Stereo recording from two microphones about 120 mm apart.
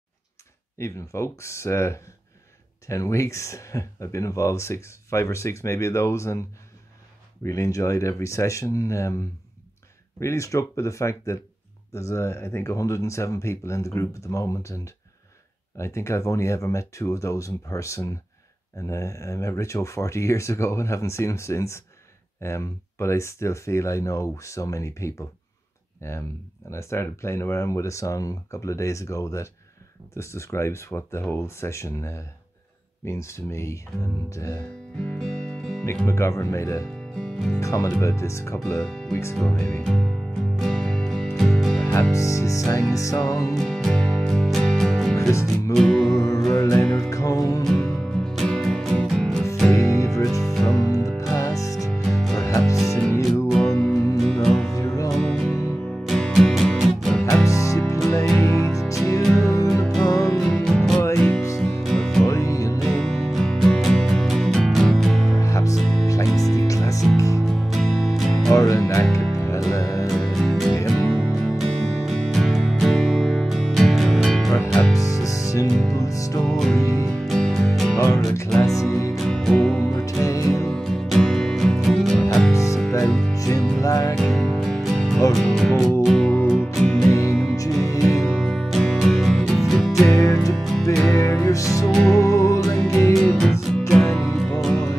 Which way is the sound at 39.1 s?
20° left (ahead or behind).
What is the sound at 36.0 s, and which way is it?
Speech, 25° left (ahead or behind).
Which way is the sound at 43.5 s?
Centre (ahead or behind).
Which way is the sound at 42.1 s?
25° left (ahead or behind).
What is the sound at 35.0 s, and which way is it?
Music, 10° left (ahead or behind).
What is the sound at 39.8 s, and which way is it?
Music, 5° left (ahead or behind).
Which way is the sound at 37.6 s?
25° left (ahead or behind).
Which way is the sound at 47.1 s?
30° left (ahead or behind).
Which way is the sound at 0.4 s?
25° left (ahead or behind).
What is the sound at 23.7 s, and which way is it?
Speech, 25° left (ahead or behind).